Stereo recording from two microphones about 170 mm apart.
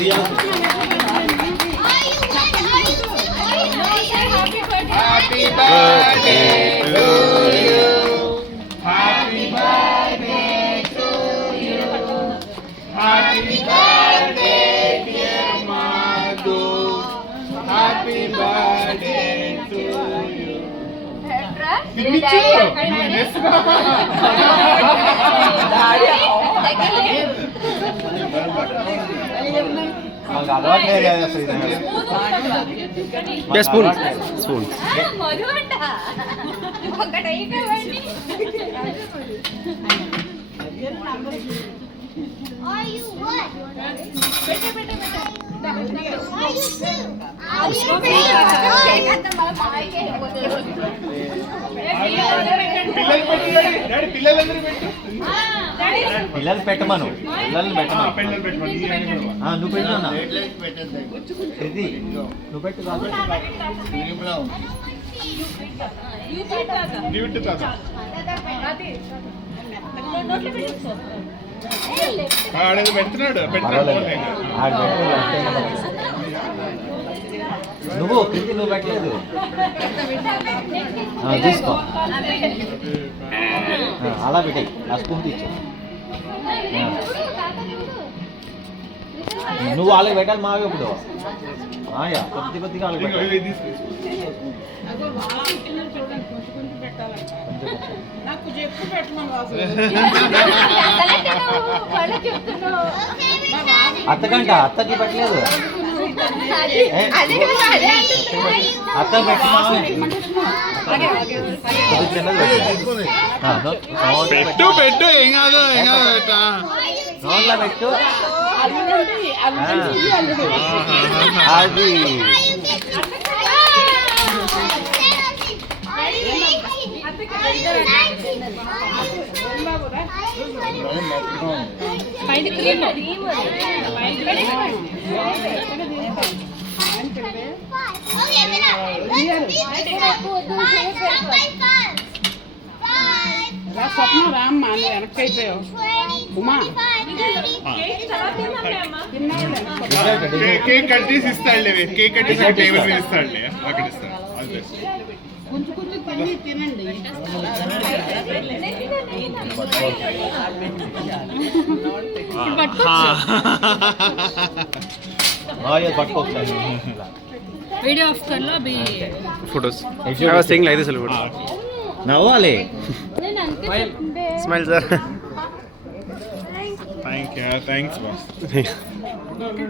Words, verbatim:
Happy birthday to you. Happy birthday to you. Happy birthday dear Madhu. Happy birthday to you. Yes, spoon. Spoon. Are you what? Are you two? Are you three? పిల్లలు పెట్టమను పిల్లలు పెట్టమను నువ్వు పెట్టు అన్న ఇది నువ్వు పెట్టు పెడుతున్నాడు నువ్వు ప్రీతి నువ్వు పెట్టలేదు తీసుకో అలా పెట్టాయి ఆ స్పూన్ తీసు నువ్వు వాళ్ళకి పెట్టాలి మావి ఇప్పుడు ఆయా కొద్ది కొద్దిగా వాళ్ళకి అత్తకంట అత్తకి పెట్టలేదు అత్త పెట్టిన పెట్టు పెట్టు ఏం కాదు ఏం కాదు నోట్లా పెట్టు అది స్వప్న రామ్మా నువ్వు వెనక్కి అయిపోయావు ఉమా కేక్ కట్ చేసి ఇస్తాడులే కేక్ కట్ చేసి టేబుల్ మీద ఇస్తాడులే అక్కడ ఇస్తాడు కొంచెం కొంచెం తిని తినండి वीडियो ऑफ कर लो अभी photos I was saying like this photo नवाले smile sir thank you thanks boss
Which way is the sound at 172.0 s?
60° right (ahead or behind).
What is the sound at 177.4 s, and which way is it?
Speech, 65° left (ahead or behind).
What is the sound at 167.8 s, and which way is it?
A woman's voice, 90° left.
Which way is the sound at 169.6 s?
5° right (ahead or behind).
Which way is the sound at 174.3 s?
Centre (ahead or behind).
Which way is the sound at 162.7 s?
35° left (ahead or behind).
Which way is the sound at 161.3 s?
75° left (ahead or behind).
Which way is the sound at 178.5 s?
5° right (ahead or behind).